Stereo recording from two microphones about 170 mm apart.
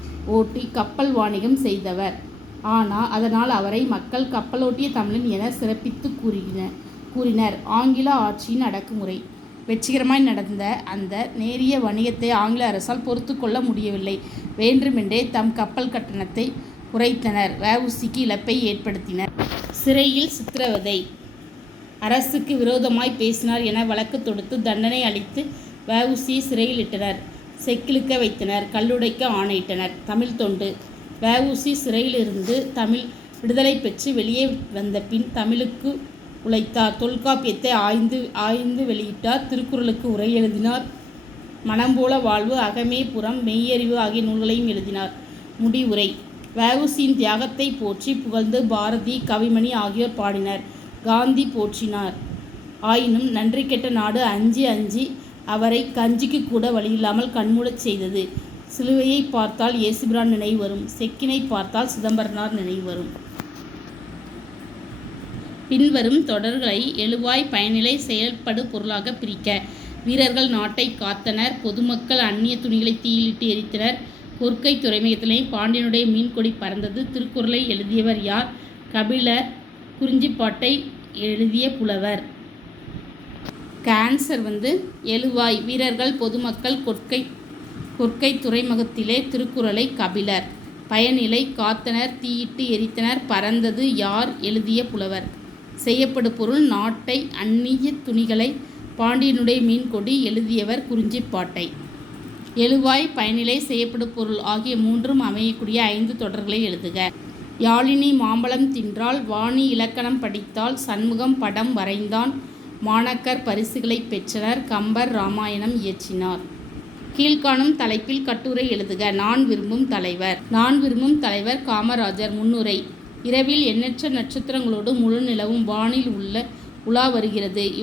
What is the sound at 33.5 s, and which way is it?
A woman's voice, 35° right (ahead or behind).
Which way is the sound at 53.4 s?
Centre (ahead or behind).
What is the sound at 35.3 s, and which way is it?
A woman's voice, 5° right (ahead or behind).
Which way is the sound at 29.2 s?
Centre (ahead or behind).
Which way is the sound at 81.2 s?
10° right (ahead or behind).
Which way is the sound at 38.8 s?
5° right (ahead or behind).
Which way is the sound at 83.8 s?
Centre (ahead or behind).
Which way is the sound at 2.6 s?
5° right (ahead or behind).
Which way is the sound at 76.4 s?
10° right (ahead or behind).